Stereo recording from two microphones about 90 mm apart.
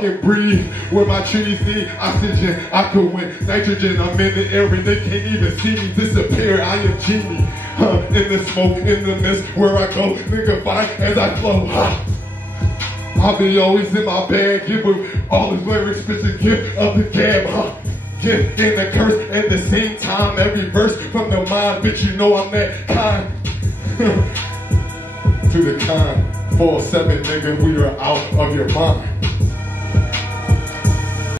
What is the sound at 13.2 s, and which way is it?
Speech, 20° left (ahead or behind).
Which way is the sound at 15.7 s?
20° left (ahead or behind).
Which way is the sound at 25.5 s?
20° left (ahead or behind).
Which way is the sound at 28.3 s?
20° left (ahead or behind).